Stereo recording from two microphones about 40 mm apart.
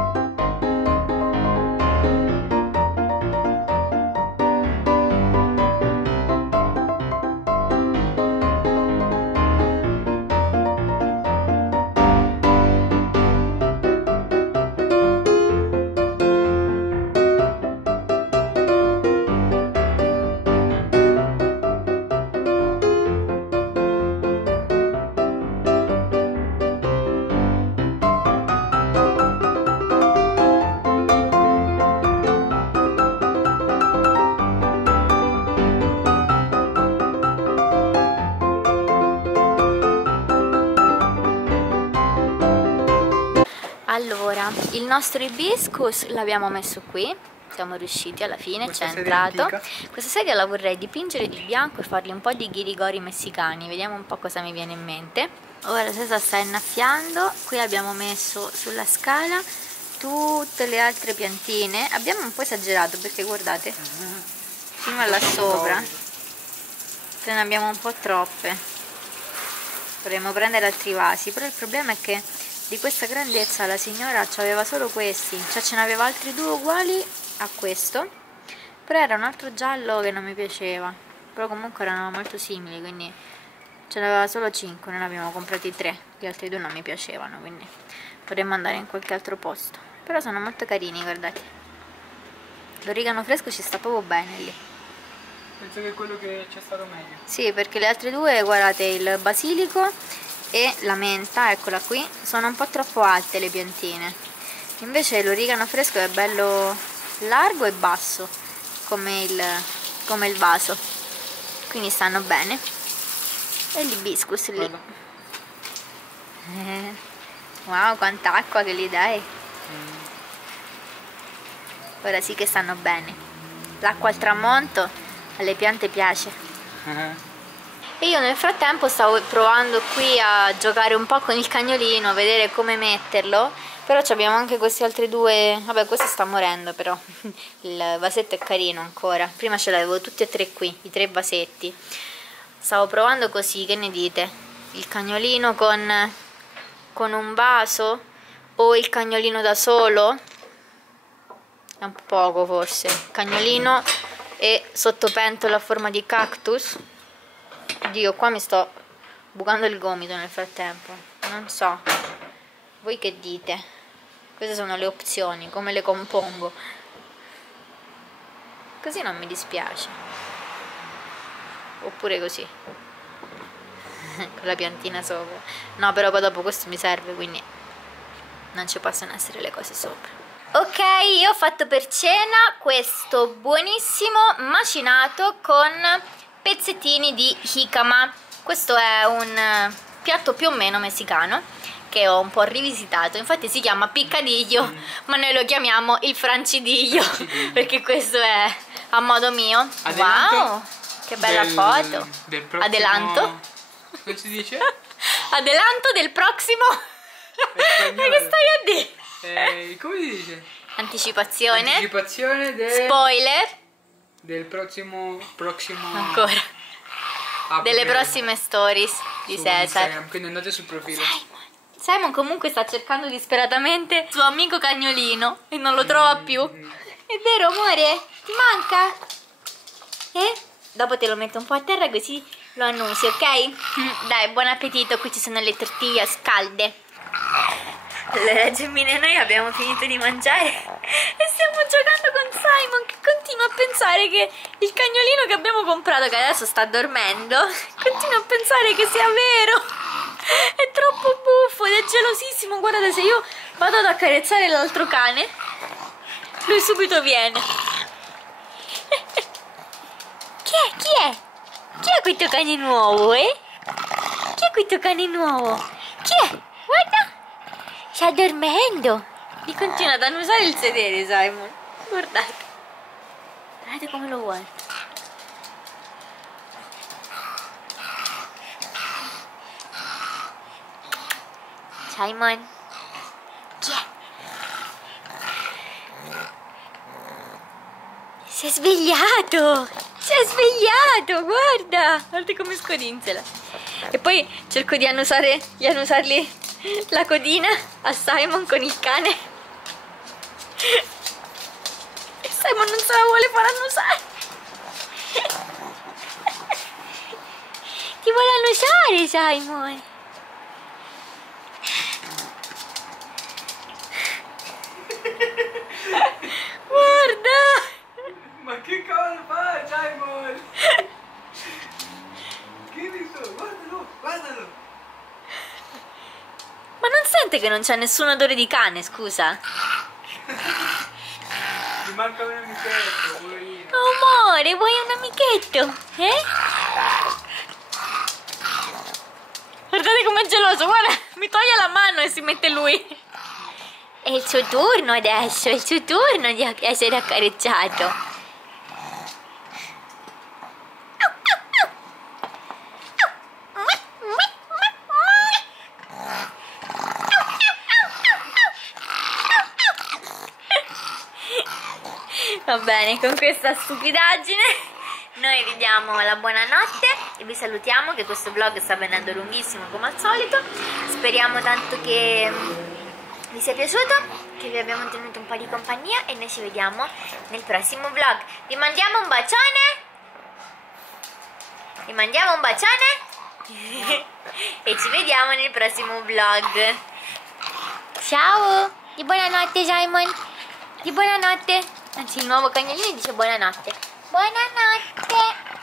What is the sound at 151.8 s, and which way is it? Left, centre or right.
Speech, centre.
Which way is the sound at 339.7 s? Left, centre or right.
Centre.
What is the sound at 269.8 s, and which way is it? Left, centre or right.
A woman's voice, centre.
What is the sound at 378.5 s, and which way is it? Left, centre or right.
A woman's voice, left.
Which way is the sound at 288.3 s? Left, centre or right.
Centre.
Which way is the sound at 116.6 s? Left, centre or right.
Centre.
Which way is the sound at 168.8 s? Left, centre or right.
Centre.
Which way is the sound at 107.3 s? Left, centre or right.
Centre.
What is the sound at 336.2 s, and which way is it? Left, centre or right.
Speech, centre.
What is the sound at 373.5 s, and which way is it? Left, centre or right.
A woman's voice, centre.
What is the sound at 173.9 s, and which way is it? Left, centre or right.
Speech, centre.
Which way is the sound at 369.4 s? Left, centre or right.
Centre.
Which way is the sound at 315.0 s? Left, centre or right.
Left.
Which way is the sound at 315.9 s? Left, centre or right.
Centre.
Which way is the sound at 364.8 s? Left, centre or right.
Centre.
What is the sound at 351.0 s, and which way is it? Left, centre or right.
Crow, centre.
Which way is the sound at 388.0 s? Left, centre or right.
Centre.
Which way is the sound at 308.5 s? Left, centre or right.
Centre.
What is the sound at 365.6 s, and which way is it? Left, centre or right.
A woman's voice, centre.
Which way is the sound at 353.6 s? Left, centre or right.
Centre.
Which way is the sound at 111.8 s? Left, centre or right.
Centre.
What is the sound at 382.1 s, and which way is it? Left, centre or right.
A woman's voice, centre.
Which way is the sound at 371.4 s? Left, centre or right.
Centre.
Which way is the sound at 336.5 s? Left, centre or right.
Right.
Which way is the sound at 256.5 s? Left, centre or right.
Centre.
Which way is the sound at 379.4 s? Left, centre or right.
Centre.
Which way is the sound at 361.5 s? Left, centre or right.
Centre.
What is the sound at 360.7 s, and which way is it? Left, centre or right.
Gasp, centre.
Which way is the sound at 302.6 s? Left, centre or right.
Centre.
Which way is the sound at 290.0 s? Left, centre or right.
Centre.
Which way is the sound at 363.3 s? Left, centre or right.
Left.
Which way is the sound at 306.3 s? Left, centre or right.
Centre.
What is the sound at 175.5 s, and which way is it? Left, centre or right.
A woman's voice, centre.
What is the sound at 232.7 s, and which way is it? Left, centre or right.
Speech, centre.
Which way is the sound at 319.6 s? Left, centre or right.
Centre.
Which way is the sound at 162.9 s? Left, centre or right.
Centre.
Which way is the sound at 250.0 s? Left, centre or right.
Centre.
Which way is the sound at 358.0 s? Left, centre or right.
Centre.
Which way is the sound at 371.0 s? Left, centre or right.
Left.